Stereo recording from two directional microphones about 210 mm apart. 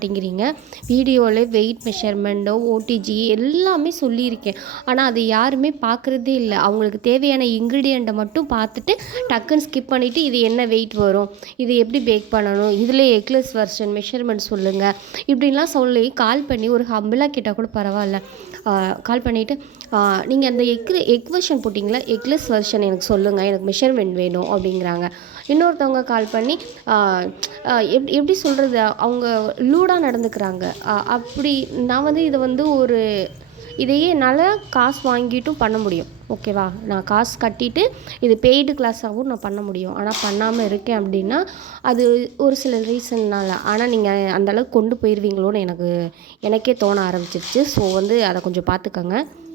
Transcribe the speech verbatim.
மாட்டேங்கிறீங்க. வீடியோவில் wait மெஷர்மெண்ட்டோ OTG எல்லாமே சொல்லியிருக்கேன், ஆனால் அதை யாருமே பார்க்குறதே இல்லை. அவங்களுக்கு தேவையான இன்க்ரீடியண்ட்டை மட்டும் பார்த்துட்டு டக்குன்னு ஸ்கிப் பண்ணிவிட்டு இது என்ன வெயிட் வரும், இது எப்படி பேக் பண்ணணும், இதில் எக்லெஸ் வெர்ஷன் மெஷர்மெண்ட் சொல்லுங்கள் இப்படின்லாம் சொல்லி கால் பண்ணி ஒரு ஹம்பிளாக கேட்டால் கூட பரவாயில்ல, கால் பண்ணிவிட்டு நீங்கள் அந்த எக் எக் வெர்ஷன் போட்டிங்களா, எக்லெஸ் வெர்ஷன் எனக்கு சொல்லுங்கள், எனக்கு மெஷர்மெண்ட் வேணும் அப்படிங்கிறாங்க. இன்னொருத்தவங்க கால் பண்ணி எப்படி எப்படி சொல்கிறது, அவங்க லூடாக நடந்துக்கிறாங்க. அப்படி நான் வந்து இதை வந்து ஒரு இதையே என்னால் காசு வாங்கிட்டும் பண்ண முடியும், ஓகேவா, நான் காசு கட்டிட்டு இது பெய்டு கிளாஸாகவும் நான் பண்ண முடியும். ஆனால் பண்ணாமல் இருக்கேன் அப்படின்னா அது ஒரு சில ரீசன்னால். ஆனால் நீங்கள் அந்தளவுக்கு கொண்டு போயிடுவீங்களோன்னு எனக்கு எனக்கே தோண ஆரம்பிச்சிருச்சு. ஸோ வந்து அதை கொஞ்சம் பார்த்துக்கோங்க.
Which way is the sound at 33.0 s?
40° right (ahead or behind).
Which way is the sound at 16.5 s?
45° right (ahead or behind).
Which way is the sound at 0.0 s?
40° right (ahead or behind).